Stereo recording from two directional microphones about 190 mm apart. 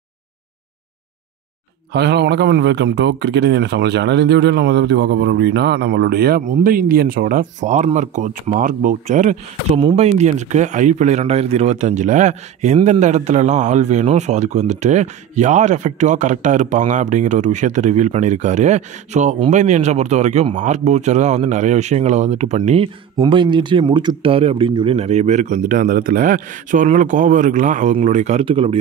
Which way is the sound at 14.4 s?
40° right (ahead or behind).